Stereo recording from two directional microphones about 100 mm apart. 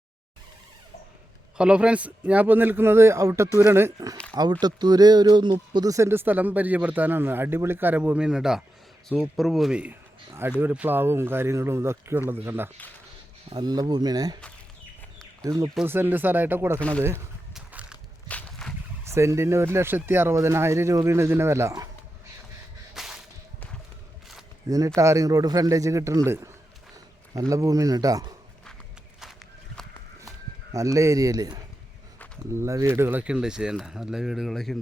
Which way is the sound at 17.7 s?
15° right (ahead or behind).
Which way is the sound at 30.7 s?
30° right (ahead or behind).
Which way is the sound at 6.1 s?
20° right (ahead or behind).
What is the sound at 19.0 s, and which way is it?
Speech, 30° right (ahead or behind).